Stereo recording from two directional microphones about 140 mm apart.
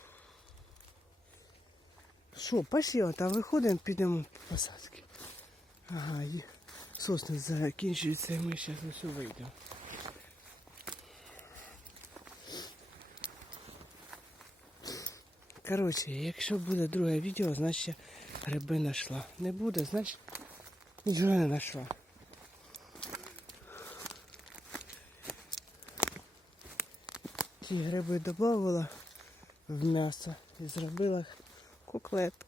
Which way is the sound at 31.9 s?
20° left (ahead or behind).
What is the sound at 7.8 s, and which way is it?
Speech, centre (ahead or behind).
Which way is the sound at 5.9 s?
30° left (ahead or behind).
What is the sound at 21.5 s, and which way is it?
Speech, 15° left (ahead or behind).